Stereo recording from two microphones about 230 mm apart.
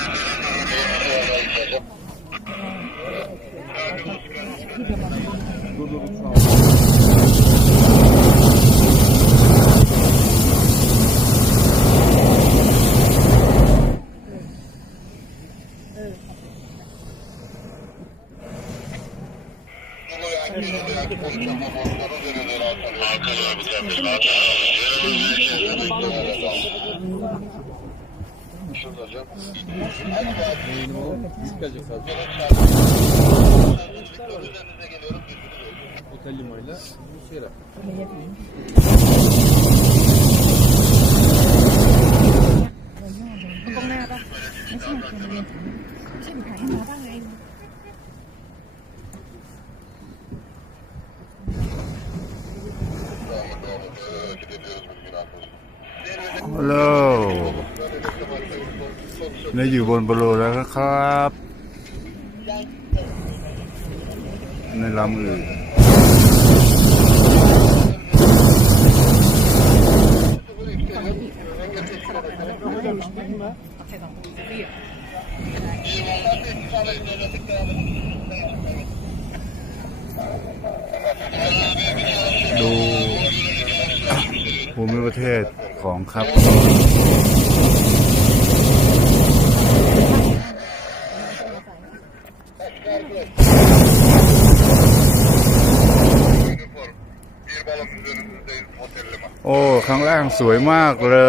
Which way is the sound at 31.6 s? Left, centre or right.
Left.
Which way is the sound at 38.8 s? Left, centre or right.
Left.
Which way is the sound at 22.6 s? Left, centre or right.
Left.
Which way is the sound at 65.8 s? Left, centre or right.
Centre.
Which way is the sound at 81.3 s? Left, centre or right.
Left.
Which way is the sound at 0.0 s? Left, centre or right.
Centre.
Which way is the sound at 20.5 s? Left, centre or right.
Centre.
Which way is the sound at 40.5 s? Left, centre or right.
Left.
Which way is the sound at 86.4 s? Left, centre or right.
Left.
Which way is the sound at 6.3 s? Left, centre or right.
Centre.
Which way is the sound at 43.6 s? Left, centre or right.
Right.